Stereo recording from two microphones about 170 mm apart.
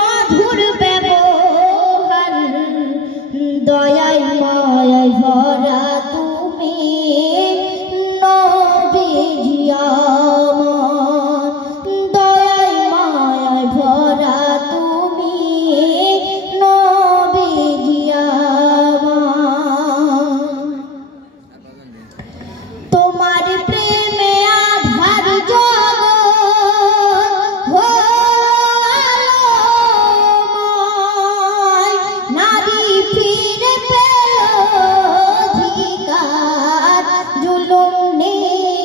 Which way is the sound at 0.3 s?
90° right.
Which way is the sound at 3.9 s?
40° right (ahead or behind).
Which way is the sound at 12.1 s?
25° right (ahead or behind).